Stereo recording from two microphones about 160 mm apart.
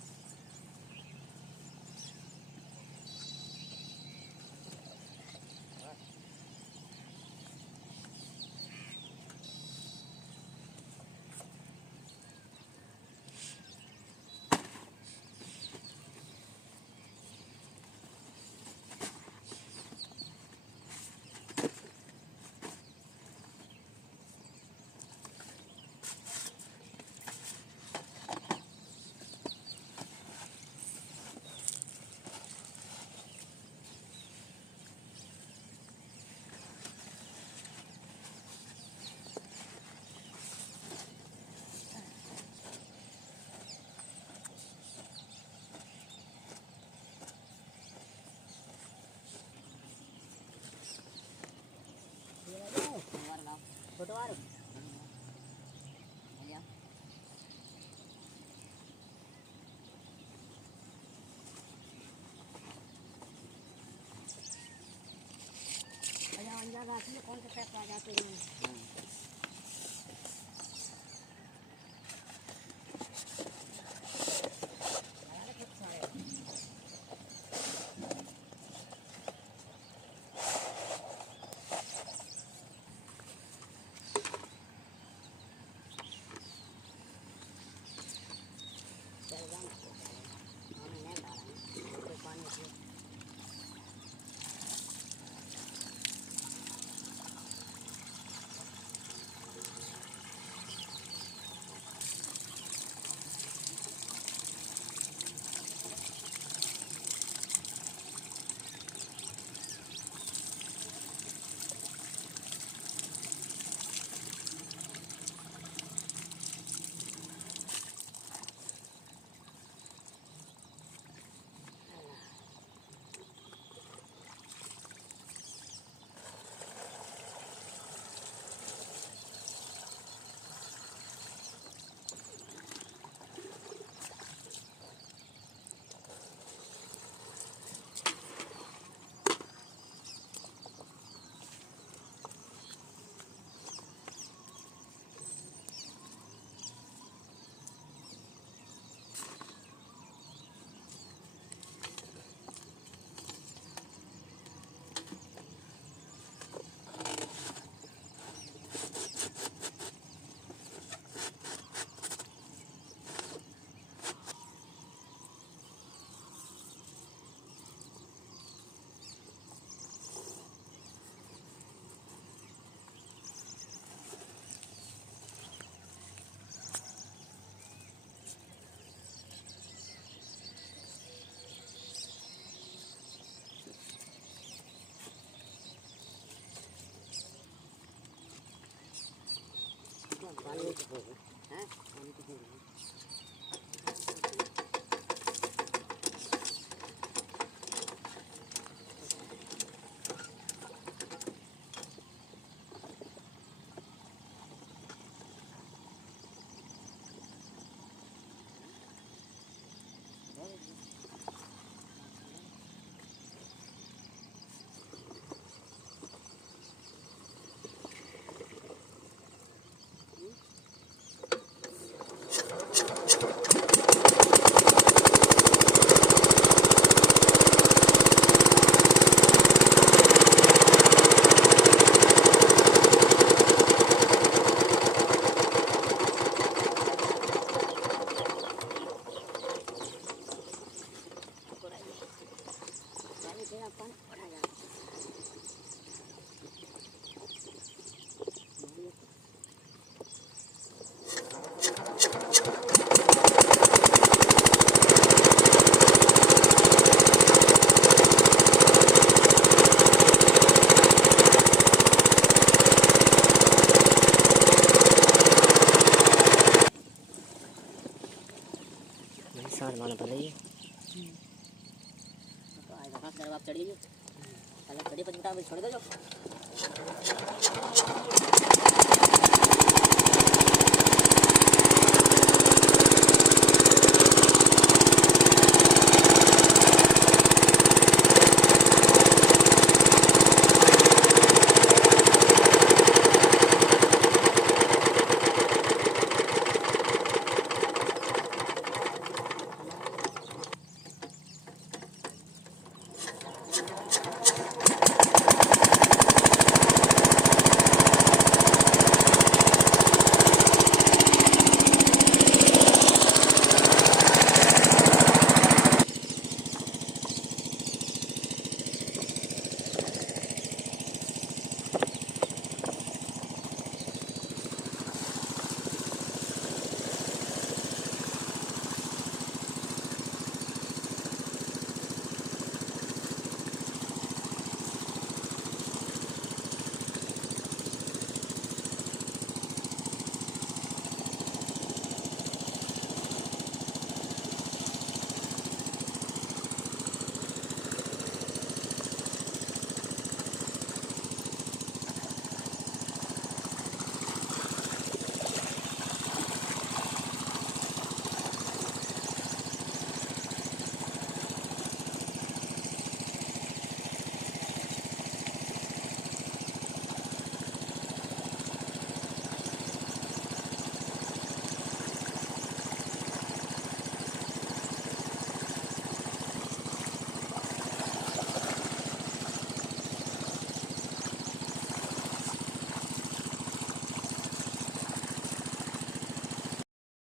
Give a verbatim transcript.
Foto baru. Ayo. Ayo jaga sini kon kepet aja tuh. पानी के पोग हैं पानी के पोग माना पड़ रही है तो आए वहाँ से आप चढ़िए पहले चढ़िए पर उठा छोड़ दो जो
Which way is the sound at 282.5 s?
10° left (ahead or behind).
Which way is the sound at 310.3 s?
40° left (ahead or behind).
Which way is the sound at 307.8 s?
Centre (ahead or behind).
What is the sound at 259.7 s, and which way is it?
Jackhammer, 10° left (ahead or behind).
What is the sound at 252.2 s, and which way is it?
Engine, 20° left (ahead or behind).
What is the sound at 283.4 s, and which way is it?
Lawn mower, 25° left (ahead or behind).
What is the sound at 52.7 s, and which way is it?
Boat, centre (ahead or behind).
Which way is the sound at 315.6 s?
15° right (ahead or behind).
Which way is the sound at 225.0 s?
20° left (ahead or behind).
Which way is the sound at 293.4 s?
5° left (ahead or behind).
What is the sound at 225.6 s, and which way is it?
Lawn mower, 25° left (ahead or behind).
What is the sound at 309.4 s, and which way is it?
Lawn mower, 15° left (ahead or behind).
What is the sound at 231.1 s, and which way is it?
Lawn mower, 15° left (ahead or behind).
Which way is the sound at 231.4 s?
20° left (ahead or behind).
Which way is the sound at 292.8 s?
5° right (ahead or behind).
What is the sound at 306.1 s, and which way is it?
Lawn mower, centre (ahead or behind).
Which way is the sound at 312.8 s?
35° left (ahead or behind).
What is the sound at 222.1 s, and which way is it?
Sewing machine, 15° left (ahead or behind).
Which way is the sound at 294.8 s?
5° right (ahead or behind).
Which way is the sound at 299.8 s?
10° left (ahead or behind).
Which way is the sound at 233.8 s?
25° left (ahead or behind).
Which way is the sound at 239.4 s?
25° left (ahead or behind).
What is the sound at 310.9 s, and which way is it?
Lawn mower, 55° left (ahead or behind).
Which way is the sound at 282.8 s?
25° left (ahead or behind).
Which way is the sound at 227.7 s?
25° left (ahead or behind).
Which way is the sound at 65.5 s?
55° left (ahead or behind).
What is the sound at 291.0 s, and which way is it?
Engine, 5° left (ahead or behind).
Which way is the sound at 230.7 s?
Centre (ahead or behind).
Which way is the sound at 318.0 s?
5° right (ahead or behind).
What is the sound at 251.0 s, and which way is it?
Rub, 20° left (ahead or behind).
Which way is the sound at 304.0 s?
Centre (ahead or behind).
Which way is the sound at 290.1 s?
5° left (ahead or behind).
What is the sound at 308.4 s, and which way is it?
Lawn mower, 15° left (ahead or behind).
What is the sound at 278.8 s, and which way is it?
Lawn mower, 15° left (ahead or behind).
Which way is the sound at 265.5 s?
15° left (ahead or behind).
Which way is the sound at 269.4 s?
10° left (ahead or behind).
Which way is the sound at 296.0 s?
Centre (ahead or behind).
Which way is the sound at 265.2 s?
Centre (ahead or behind).